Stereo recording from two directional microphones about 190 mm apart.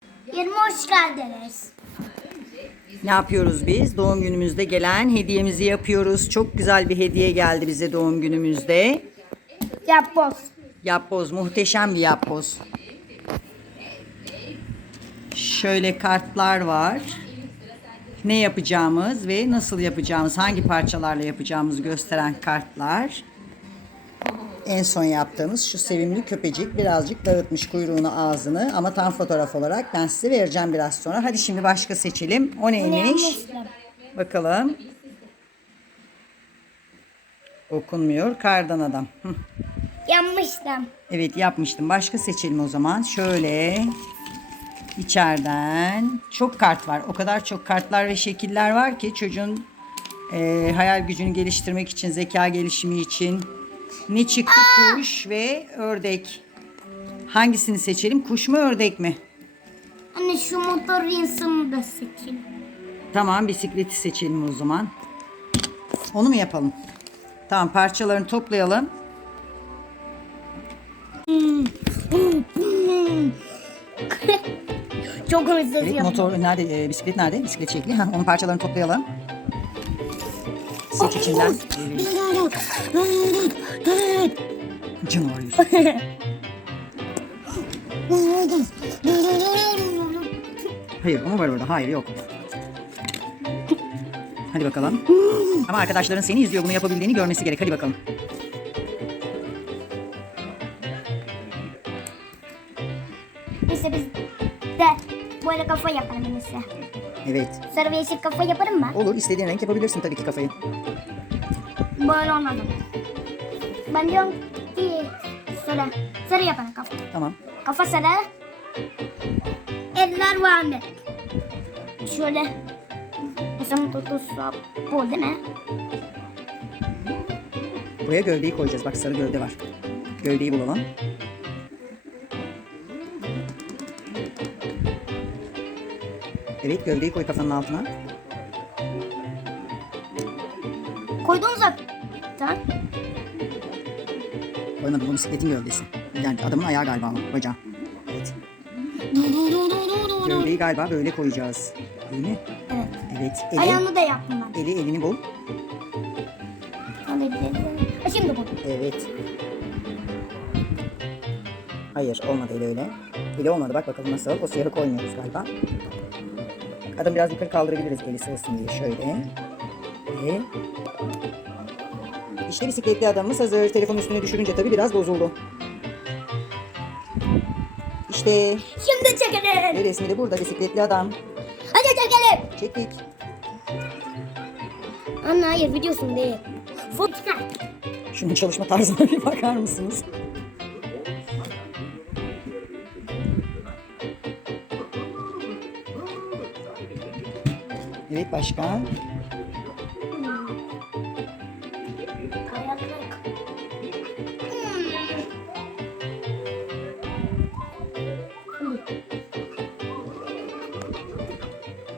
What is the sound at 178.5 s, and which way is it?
A child's voice, 20° right (ahead or behind).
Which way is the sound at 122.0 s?
25° right (ahead or behind).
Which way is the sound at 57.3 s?
5° left (ahead or behind).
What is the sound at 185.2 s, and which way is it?
A child's voice, 20° right (ahead or behind).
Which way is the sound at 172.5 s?
15° left (ahead or behind).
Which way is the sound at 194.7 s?
Centre (ahead or behind).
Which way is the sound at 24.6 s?
20° left (ahead or behind).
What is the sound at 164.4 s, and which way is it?
Speech, 10° left (ahead or behind).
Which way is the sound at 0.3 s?
Centre (ahead or behind).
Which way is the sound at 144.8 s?
25° left (ahead or behind).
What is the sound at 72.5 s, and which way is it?
Music, 10° right (ahead or behind).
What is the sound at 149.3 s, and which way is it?
Music, 30° right (ahead or behind).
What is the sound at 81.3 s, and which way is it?
Speech, centre (ahead or behind).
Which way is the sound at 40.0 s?
40° right (ahead or behind).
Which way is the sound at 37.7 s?
10° left (ahead or behind).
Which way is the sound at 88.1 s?
15° right (ahead or behind).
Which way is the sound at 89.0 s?
20° right (ahead or behind).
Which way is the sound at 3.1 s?
10° left (ahead or behind).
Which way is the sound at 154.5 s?
15° left (ahead or behind).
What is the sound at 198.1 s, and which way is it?
Speech, 5° left (ahead or behind).